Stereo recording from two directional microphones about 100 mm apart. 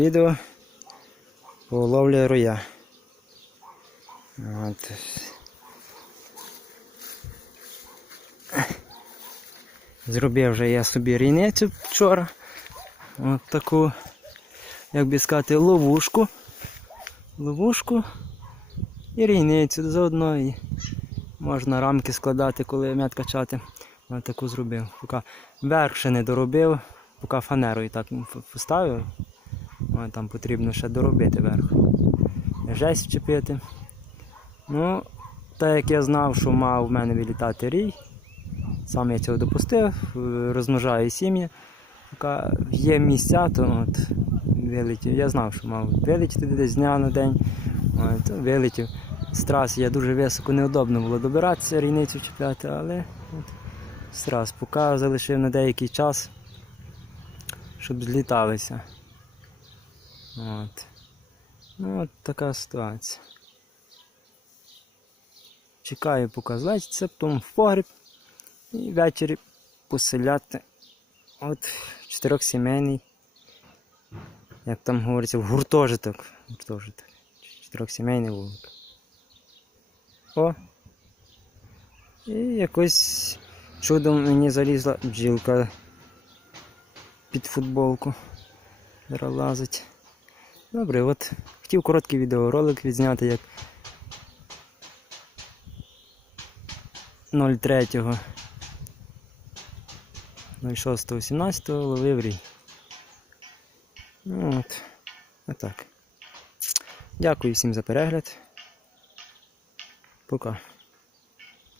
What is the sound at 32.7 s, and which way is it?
Speech, 35° left (ahead or behind).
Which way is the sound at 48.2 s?
35° left (ahead or behind).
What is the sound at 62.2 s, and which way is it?
Speech, 45° left (ahead or behind).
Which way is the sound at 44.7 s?
40° left (ahead or behind).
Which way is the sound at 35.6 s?
35° left (ahead or behind).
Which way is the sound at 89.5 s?
40° left (ahead or behind).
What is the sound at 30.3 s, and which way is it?
Speech, 30° left (ahead or behind).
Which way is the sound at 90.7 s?
30° left (ahead or behind).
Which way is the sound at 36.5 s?
30° left (ahead or behind).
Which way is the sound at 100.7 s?
30° left (ahead or behind).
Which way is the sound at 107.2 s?
20° left (ahead or behind).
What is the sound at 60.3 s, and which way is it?
Speech, 20° left (ahead or behind).